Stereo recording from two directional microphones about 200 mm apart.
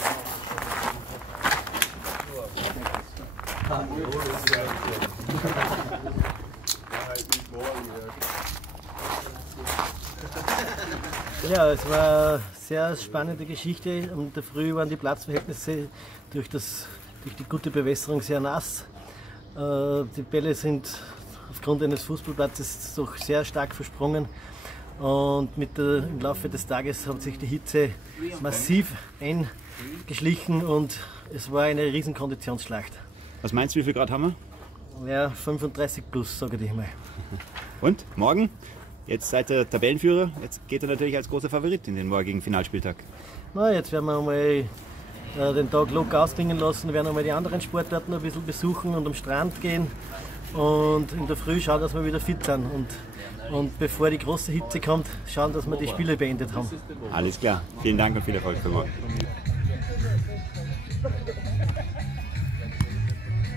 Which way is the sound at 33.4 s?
35° right (ahead or behind).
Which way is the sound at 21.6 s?
Centre (ahead or behind).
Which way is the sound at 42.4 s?
40° right (ahead or behind).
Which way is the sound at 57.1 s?
25° right (ahead or behind).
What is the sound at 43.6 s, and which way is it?
Speech, 5° right (ahead or behind).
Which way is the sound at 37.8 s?
40° right (ahead or behind).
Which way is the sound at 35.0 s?
Centre (ahead or behind).